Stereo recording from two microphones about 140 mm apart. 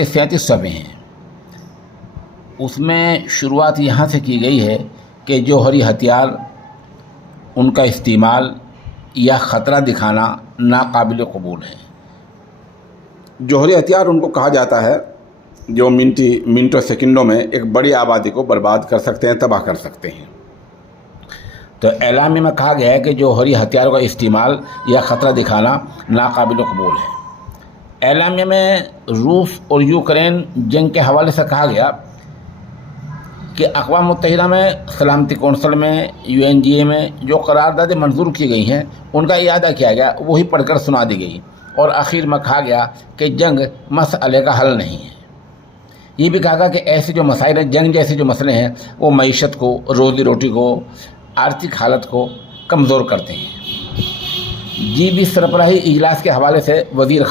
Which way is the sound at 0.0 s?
35° left (ahead or behind).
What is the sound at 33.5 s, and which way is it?
Speech, 45° left (ahead or behind).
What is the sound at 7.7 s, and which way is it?
Speech, 35° left (ahead or behind).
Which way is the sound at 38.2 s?
35° left (ahead or behind).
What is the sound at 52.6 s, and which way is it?
A man's voice, 30° left (ahead or behind).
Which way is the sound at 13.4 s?
35° left (ahead or behind).